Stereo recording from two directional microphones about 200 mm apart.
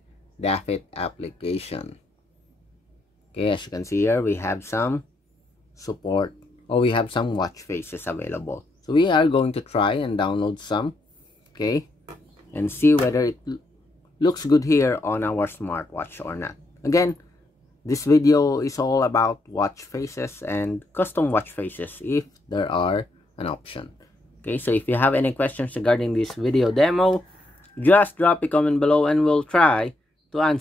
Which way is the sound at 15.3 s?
10° left (ahead or behind).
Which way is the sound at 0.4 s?
30° left (ahead or behind).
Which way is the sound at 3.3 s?
25° left (ahead or behind).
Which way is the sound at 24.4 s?
10° left (ahead or behind).